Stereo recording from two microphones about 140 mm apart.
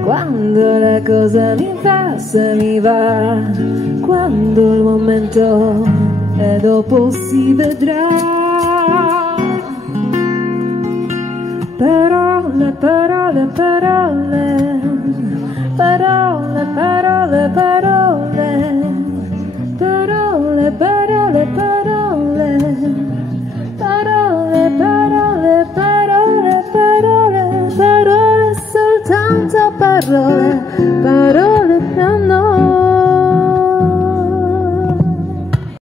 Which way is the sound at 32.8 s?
Centre (ahead or behind).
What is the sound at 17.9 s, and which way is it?
Music, 25° right (ahead or behind).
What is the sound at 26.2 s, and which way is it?
Music, 45° right (ahead or behind).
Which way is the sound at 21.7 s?
50° right (ahead or behind).